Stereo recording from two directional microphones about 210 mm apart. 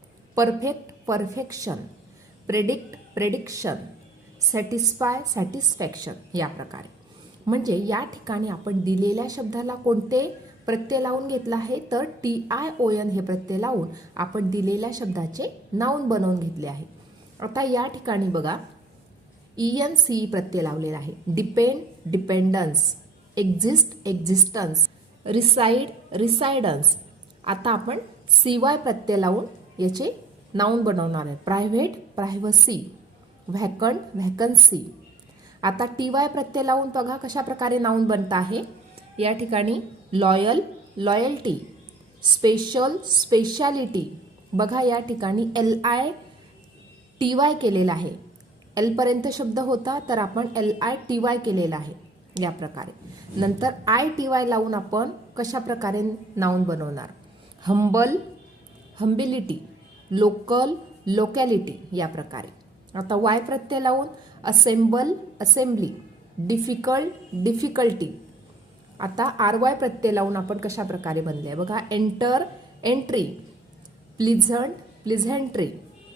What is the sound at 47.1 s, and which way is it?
A woman's voice, 20° right (ahead or behind).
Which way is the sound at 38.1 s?
20° right (ahead or behind).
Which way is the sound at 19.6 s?
20° right (ahead or behind).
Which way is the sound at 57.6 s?
15° right (ahead or behind).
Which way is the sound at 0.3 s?
15° right (ahead or behind).